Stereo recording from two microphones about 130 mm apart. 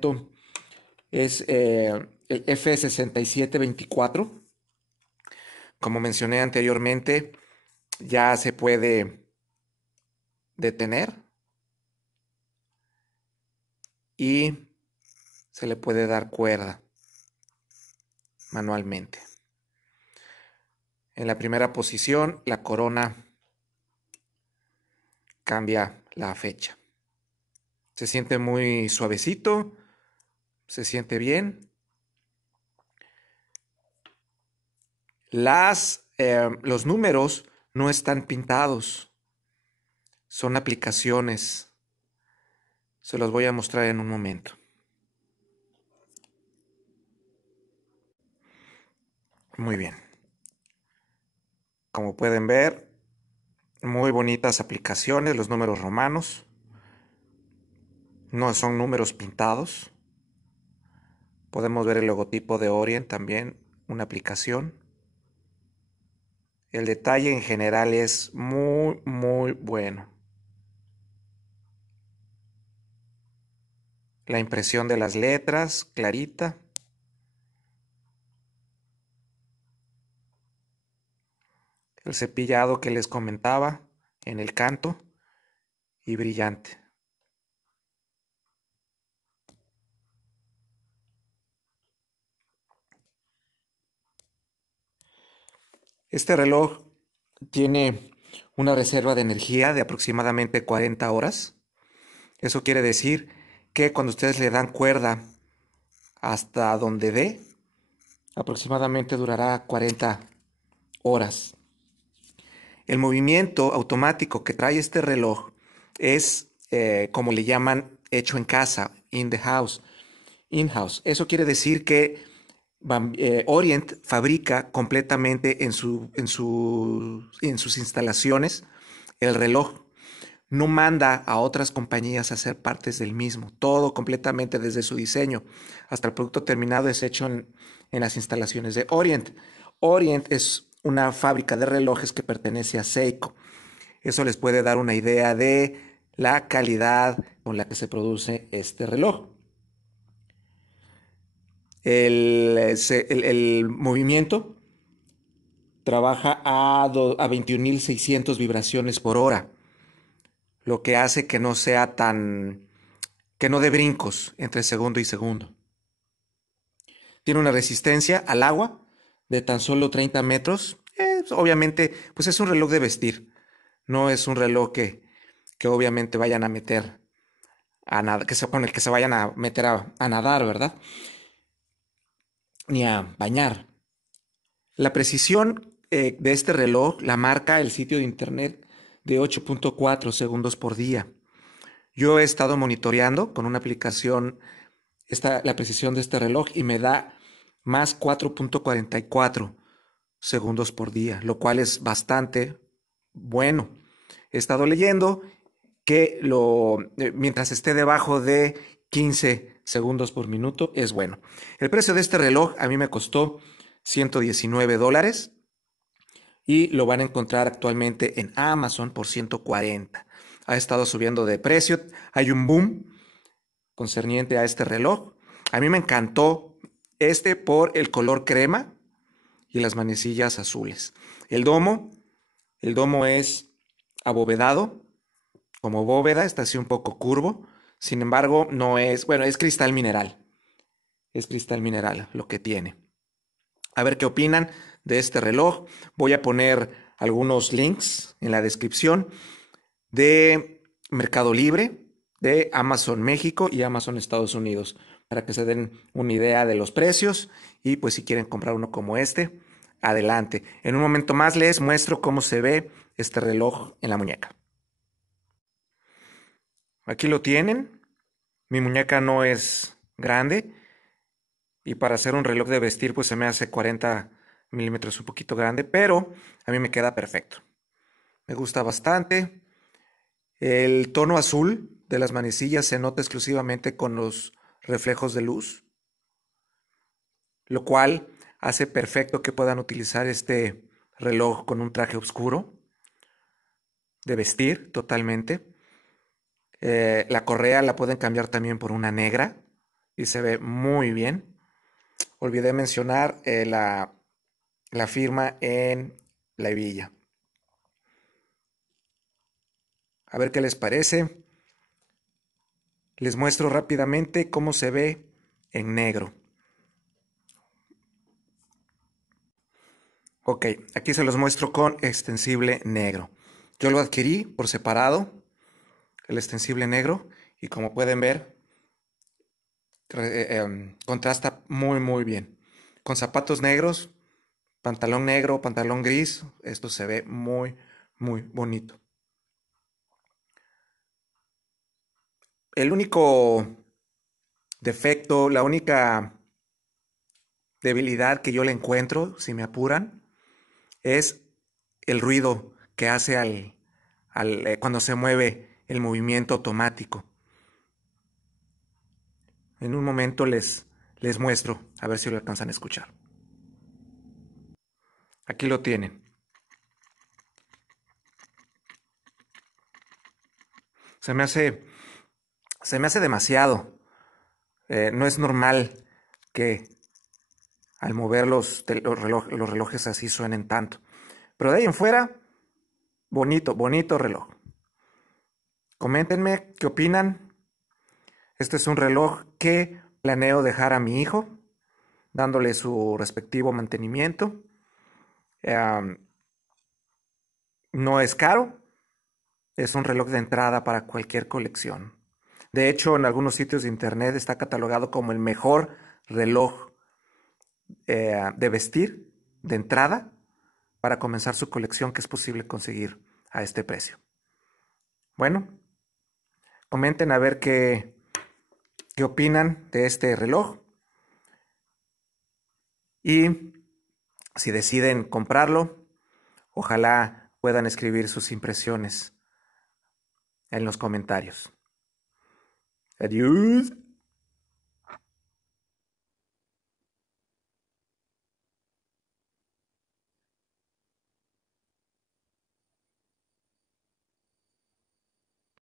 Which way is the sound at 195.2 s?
45° left (ahead or behind).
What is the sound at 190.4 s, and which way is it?
Speech, 30° left (ahead or behind).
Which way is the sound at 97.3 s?
45° left (ahead or behind).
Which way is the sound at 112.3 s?
30° left (ahead or behind).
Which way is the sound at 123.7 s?
25° left (ahead or behind).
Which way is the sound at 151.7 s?
25° left (ahead or behind).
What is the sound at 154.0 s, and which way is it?
Speech, 45° left (ahead or behind).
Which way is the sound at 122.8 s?
35° left (ahead or behind).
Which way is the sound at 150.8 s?
40° left (ahead or behind).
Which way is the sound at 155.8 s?
50° left (ahead or behind).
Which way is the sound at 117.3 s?
25° left (ahead or behind).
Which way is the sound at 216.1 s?
45° left (ahead or behind).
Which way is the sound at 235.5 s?
25° left (ahead or behind).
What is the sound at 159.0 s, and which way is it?
Speech, 25° left (ahead or behind).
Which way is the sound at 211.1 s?
20° left (ahead or behind).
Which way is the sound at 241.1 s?
50° left (ahead or behind).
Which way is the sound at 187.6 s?
50° left (ahead or behind).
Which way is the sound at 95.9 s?
20° left (ahead or behind).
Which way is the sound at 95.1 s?
35° left (ahead or behind).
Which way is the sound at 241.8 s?
30° left (ahead or behind).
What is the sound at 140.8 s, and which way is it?
Speech, 35° left (ahead or behind).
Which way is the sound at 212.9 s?
50° left (ahead or behind).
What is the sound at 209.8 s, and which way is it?
Speech, 50° left (ahead or behind).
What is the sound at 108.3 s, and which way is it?
Speech, 45° left (ahead or behind).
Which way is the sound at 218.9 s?
30° left (ahead or behind).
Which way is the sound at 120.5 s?
40° left (ahead or behind).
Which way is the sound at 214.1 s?
30° left (ahead or behind).